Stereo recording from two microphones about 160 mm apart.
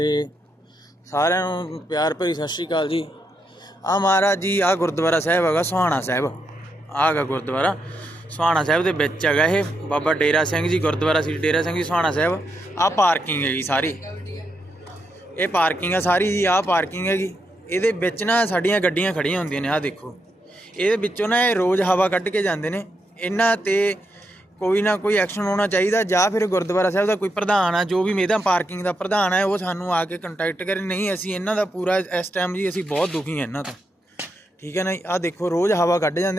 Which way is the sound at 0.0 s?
30° left (ahead or behind).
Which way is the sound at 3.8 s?
20° left (ahead or behind).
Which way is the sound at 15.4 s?
10° left (ahead or behind).